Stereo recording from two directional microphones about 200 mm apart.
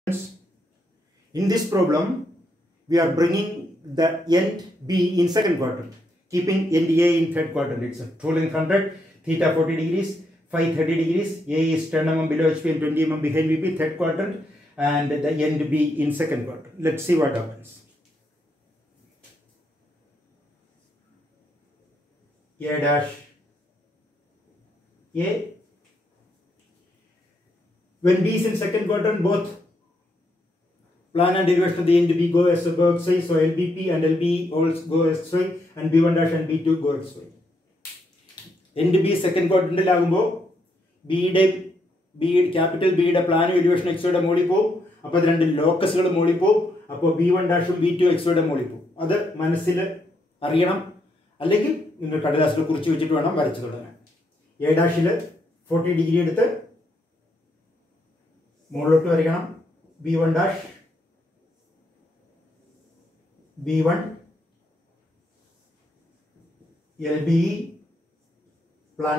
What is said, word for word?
In this problem, we are bringing the end B in second quadrant, keeping end A in third quadrant itself. Full length one hundred, theta forty degrees, phi thirty degrees, A is ten millimeters below H P and twenty millimeters behind V P, third quadrant, and the end B in second quadrant. Let's see what happens. A dash A. When B is in second quadrant, both plan and derivation of the end B go as go X Y, so L B P and L B also go X Y, and B one dash and B two go X Y. End B second quadrant lagumbo B de B capital B de plan derivation X Y de moli po, appo rendu locus gal moli po, appo B one dash and B two X Y de moli po. Adu manasil ariyanam allekil ningal kadalasil kurichu vechittu venam varachu thodangan. A dash il forty degree eduthu മോളിലോട്ട് വരയ്ക്കണം. B one dash B one L B E plan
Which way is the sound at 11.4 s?
5° right (ahead or behind).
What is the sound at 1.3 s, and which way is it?
Speech, 20° right (ahead or behind).